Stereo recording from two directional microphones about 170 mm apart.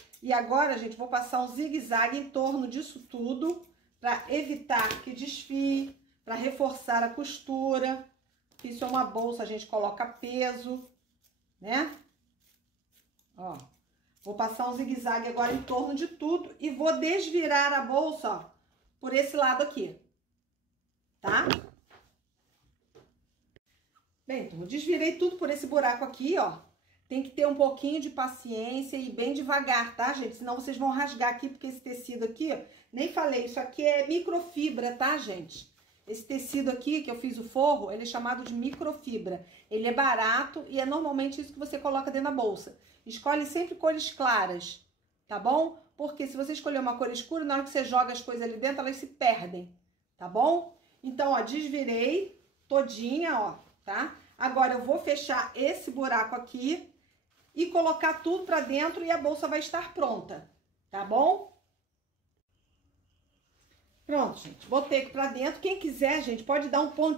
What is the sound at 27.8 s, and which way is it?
A woman's voice, 20° right (ahead or behind).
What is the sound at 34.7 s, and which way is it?
A woman's voice, 30° right (ahead or behind).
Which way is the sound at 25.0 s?
25° right (ahead or behind).